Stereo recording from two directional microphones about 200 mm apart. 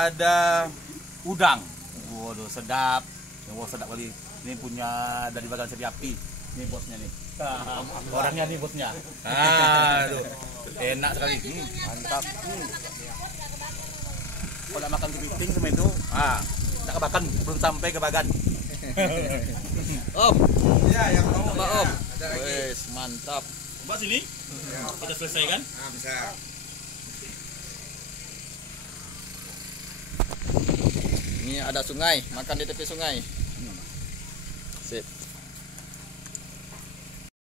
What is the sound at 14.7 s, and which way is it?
Speech, 20° left (ahead or behind).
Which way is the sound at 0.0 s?
Centre (ahead or behind).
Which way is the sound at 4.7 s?
15° right (ahead or behind).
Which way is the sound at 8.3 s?
40° right (ahead or behind).